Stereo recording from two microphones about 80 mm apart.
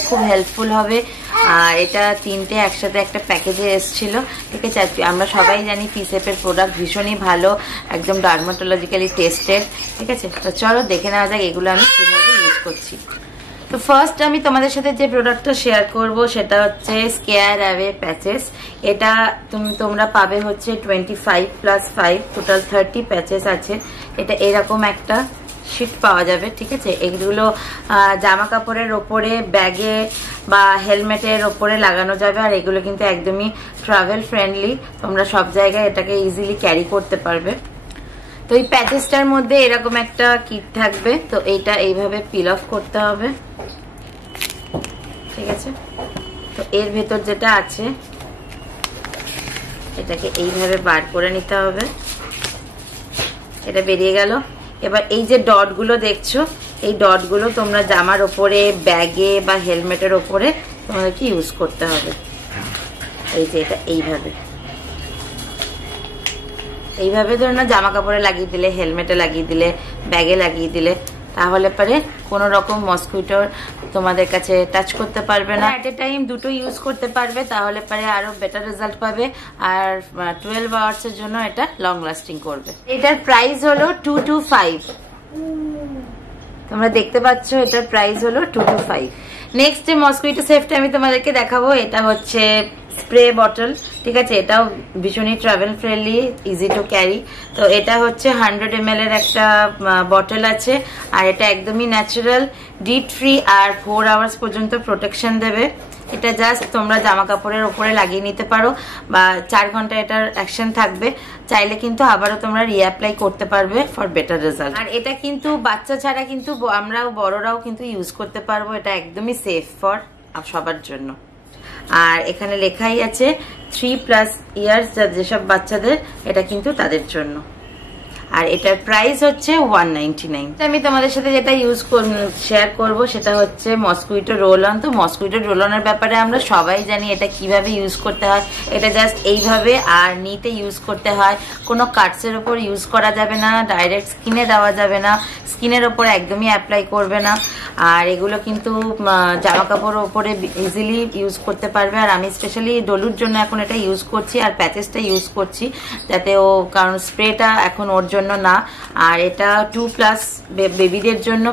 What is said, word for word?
খুব হেল্পফুল হবে। আর এটা তিনটে একসাথে একটা প্যাকেজে এসেছিল, ঠিক আছে। আমরা সবাই জানি পিসেপের প্রোডাক্ট ভীষণই ভালো, একদম ডার্মাটোলজিক্যালি টেস্টেড, ঠিক আছে। তো চলো দেখে নেওয়া যাক এগুলো আমি কীভাবে ইউজ করছি। তো ফার্স্ট আমি তোমাদের সাথে যে প্রোডাক্টটা শেয়ার করব সেটা হচ্ছে স্কেয়ার অ্যাওয়ে প্যাচেস। এটা তুমি তোমরা পাবে হচ্ছে twenty five plus five, total thirty patches আছে। এটা এরকম একটা শিট পাওয়া যাবে, ঠিক আছে। এগুলো জামা কাপড়ের ওপরে, ব্যাগে বা হেলমেটের ওপরে লাগানো যাবে। আর এগুলো কিন্তু একদমই ট্রাভেল ফ্রেন্ডলি, তোমরা সব জায়গায় এটাকে ইজিলি ক্যারি করতে পারবে। তো এই প্যাচেসটার মধ্যে এরকম একটা কিট থাকবে, তো এইটা এইভাবে পিল অফ করতে হবে, ঠিক আছে। তো এর ভেতর যেটা আছে এটাকে এইভাবে বার করে নিতে হবে, এটা বেরিয়ে গেল। এবার এই যে ডটগুলো দেখছো, এই ডটগুলো তোমরা জামার ওপরে, ব্যাগে বা হেলমেটের ওপরে তোমাদেরকে ইউজ করতে হবে। এই যে এটা এইভাবে এইভাবে ধরো না, জামা কাপড়ে লাগিয়ে দিলে, হেলমেটে লাগিয়ে দিলে, ব্যাগে লাগিয়ে দিলে, তাহলে পরে কোনো রকম মসকুইটোর তোমাদের কাছে টাচ করতে পারবে না। এট এ টাইম দুটো ইউজ করতে পারবে, তাহলে পরে আরো বেটার রেজাল্ট পাবে। আর টুয়েলভ আওয়ার্স এর জন্য এটা লং লাস্টিং করবে। এটার প্রাইস হলো টু টু ফাইভ, তোমরা দেখতে পাচ্ছ এটার প্রাইস হলো টু টু ফাইভ। নেক্সট যে মসকুইটো সেফটি আমি তোমাদেরকে দেখাবো, এটা হচ্ছে স্প্রে বটল, ঠিক আছে। এটাও ভীষণই travel friendly, easy to carry. তো এটা হচ্ছে হান্ড্রেড এম এল এর একটা বটল আছে, আর এটা একদমই ন্যাচারাল, ডিট ফ্রি, আর ফোর আওয়ার্স পর্যন্ত প্রোটেকশন দেবে। এটা জাস্ট তোমরা জামা কাপড়ের ওপরে লাগিয়ে নিতে পারো, বা চার ঘন্টা এটার অ্যাকশন থাকবে। চাইলে কিন্তু আবারও তোমরা রিঅ্যাপ্লাই করতে পারবে ফর বেটার রেজাল্ট। আর এটা কিন্তু বাচ্চা ছাড়া কিন্তু আমরাও বড়রাও কিন্তু ইউজ করতে পারবো, এটা একদমই সেফ ফর সবার জন্য। আর এখানে লেখাই আছে থ্রি প্লাস ইয়ার্স, যেসব বাচ্চাদের, এটা কিন্তু তাদের জন্য। আর এটার প্রাইস হচ্ছে ওয়ান নাইনটি নাইন। আমি তোমাদের সাথে যেটা ইউজ শেয়ার করব সেটা হচ্ছে মসকুইটো রোল অন। তো মসকুইটো রোল অনের ব্যাপারে আমরা সবাই জানি এটা কিভাবে ইউজ করতে হয়। এটা জাস্ট এইভাবে আর নিতে ইউজ করতে হয়, কোনো কাটসের ওপর ইউজ করা যাবে না, ডাইরেক্ট স্কিনে দেওয়া যাবে না, স্কিনের ওপর একদমই অ্যাপ্লাই করবে না। আর এগুলো কিন্তু জামা কাপড়ের ওপরে ইজিলি ইউজ করতে পারবে। আর আমি স্পেশালি ডলুর জন্য এখন এটা ইউজ করছি, আর প্যাচেসটা ইউজ করছি যাতে ও, কারণ স্প্রেটা এখন ওর জন্য না। আর এটা টু প্লাস বেবিদের জন্য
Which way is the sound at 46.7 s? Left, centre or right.
Centre.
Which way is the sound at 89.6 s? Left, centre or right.
Centre.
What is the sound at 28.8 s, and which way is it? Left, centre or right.
Speech, centre.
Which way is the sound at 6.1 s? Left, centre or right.
Left.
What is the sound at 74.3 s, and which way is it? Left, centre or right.
A woman's voice, centre.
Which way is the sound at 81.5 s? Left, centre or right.
Centre.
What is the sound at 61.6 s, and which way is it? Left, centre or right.
A woman's voice, centre.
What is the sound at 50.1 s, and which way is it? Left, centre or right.
A woman's voice, centre.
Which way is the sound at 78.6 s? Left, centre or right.
Centre.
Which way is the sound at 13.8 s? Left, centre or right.
Centre.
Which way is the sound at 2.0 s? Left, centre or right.
Centre.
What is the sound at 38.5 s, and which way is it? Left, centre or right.
A woman's voice, centre.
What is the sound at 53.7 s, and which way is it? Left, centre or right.
A woman's voice, centre.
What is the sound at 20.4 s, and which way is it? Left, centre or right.
A woman's voice, centre.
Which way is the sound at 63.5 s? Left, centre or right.
Left.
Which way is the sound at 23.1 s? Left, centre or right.
Centre.